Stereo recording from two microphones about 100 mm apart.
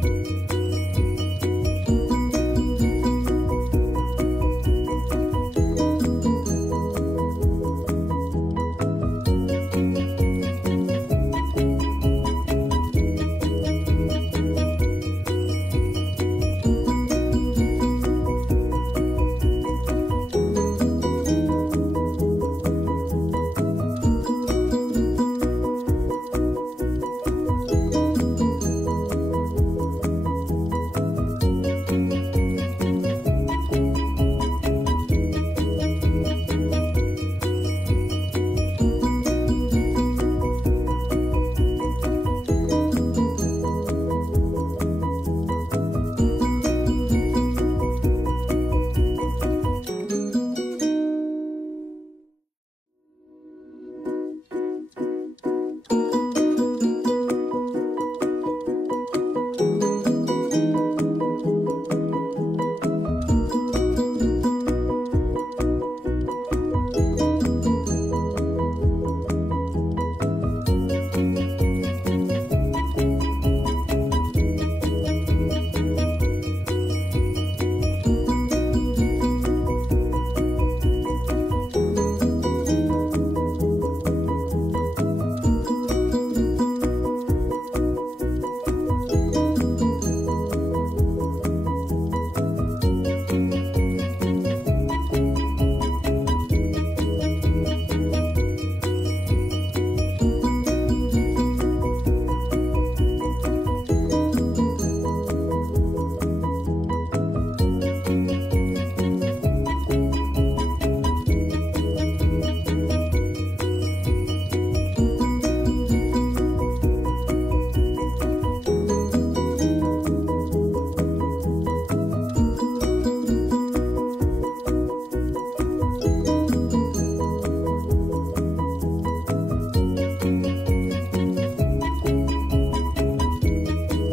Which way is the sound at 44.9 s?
Centre (ahead or behind).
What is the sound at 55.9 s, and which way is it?
Music, 5° left (ahead or behind).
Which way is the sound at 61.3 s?
15° right (ahead or behind).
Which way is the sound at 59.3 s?
5° left (ahead or behind).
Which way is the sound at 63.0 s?
5° left (ahead or behind).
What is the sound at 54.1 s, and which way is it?
Music, 15° right (ahead or behind).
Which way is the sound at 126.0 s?
Centre (ahead or behind).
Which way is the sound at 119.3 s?
Centre (ahead or behind).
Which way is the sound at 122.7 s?
5° left (ahead or behind).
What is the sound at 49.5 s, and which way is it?
Music, centre (ahead or behind).